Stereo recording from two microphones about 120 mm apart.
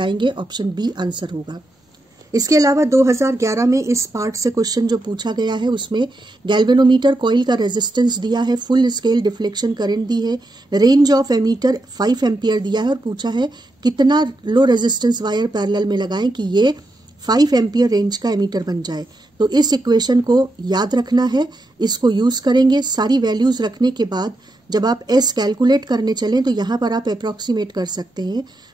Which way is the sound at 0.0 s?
40° right (ahead or behind).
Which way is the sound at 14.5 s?
40° right (ahead or behind).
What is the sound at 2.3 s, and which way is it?
A woman's voice, 30° right (ahead or behind).